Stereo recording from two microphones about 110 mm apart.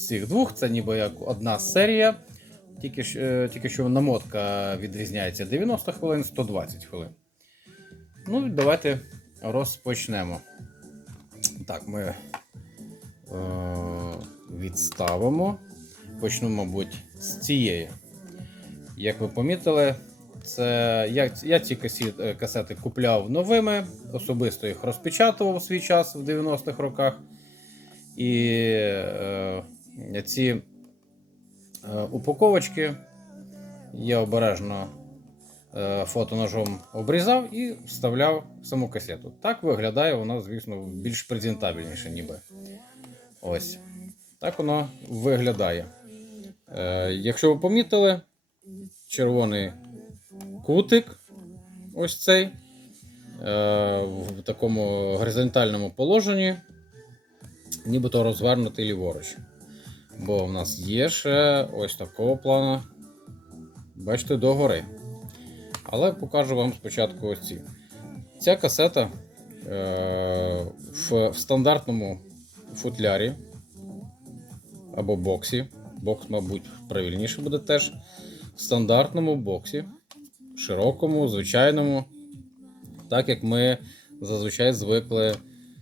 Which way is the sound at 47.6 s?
45° right (ahead or behind).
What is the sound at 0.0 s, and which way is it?
Speech, 25° right (ahead or behind).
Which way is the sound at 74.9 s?
45° right (ahead or behind).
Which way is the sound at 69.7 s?
45° right (ahead or behind).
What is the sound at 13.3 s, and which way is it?
Music, 35° right (ahead or behind).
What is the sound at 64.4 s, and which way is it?
Speech, 50° right (ahead or behind).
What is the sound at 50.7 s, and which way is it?
Speech, 45° right (ahead or behind).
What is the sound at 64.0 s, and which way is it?
Speech, 55° right (ahead or behind).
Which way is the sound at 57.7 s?
45° right (ahead or behind).